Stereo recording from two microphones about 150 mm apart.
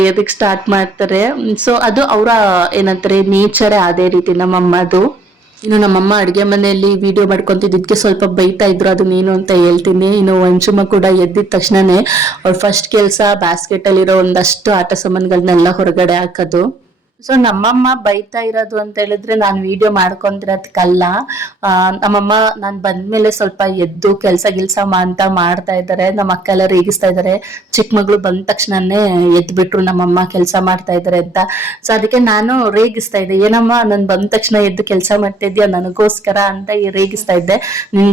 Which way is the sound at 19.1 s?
20° right (ahead or behind).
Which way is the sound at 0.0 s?
15° right (ahead or behind).